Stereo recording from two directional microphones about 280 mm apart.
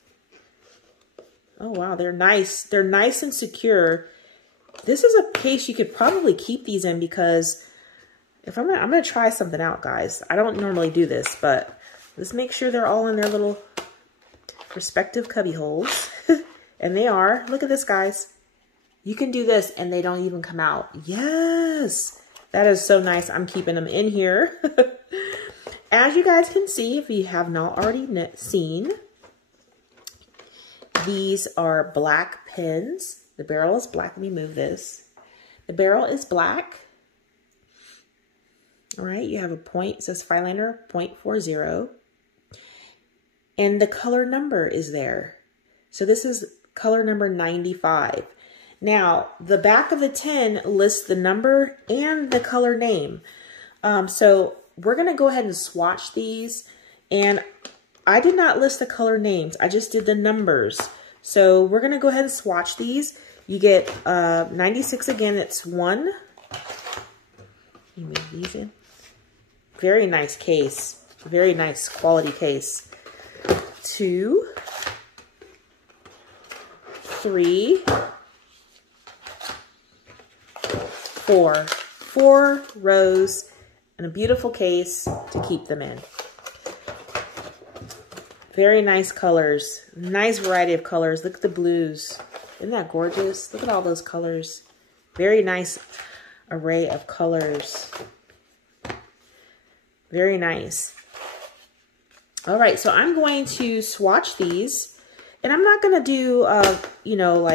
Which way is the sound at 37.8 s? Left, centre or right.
Left.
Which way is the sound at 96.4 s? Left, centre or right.
Centre.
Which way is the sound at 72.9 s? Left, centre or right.
Centre.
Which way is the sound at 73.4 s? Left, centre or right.
Centre.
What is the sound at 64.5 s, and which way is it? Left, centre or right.
Speech, centre.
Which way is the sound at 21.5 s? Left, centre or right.
Centre.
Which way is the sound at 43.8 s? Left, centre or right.
Left.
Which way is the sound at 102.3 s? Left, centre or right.
Centre.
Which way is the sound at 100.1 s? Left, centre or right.
Centre.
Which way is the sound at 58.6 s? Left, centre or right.
Centre.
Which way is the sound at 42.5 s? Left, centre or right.
Centre.